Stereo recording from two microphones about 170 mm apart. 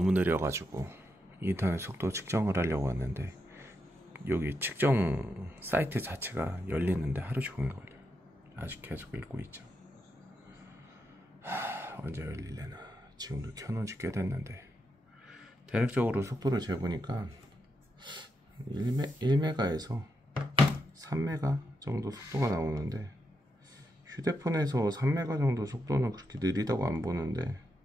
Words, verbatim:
너무 느려가지고 인터넷 속도 측정을 하려고 하는데 여기 측정 사이트 자체가 열리는데 하루 종일 걸려요. 아직 계속 읽고 있죠. 하, 언제 열릴래나. 지금도 켜놓은 지 꽤 됐는데 대략적으로 속도를 재보니까 일 메가에서 삼 메가 정도 속도가 나오는데 휴대폰에서 삼 메가 정도 속도는 그렇게 느리다고 안 보는데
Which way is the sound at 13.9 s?
15° right (ahead or behind).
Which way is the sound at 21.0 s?
20° right (ahead or behind).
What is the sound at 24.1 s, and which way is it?
Speech, 20° right (ahead or behind).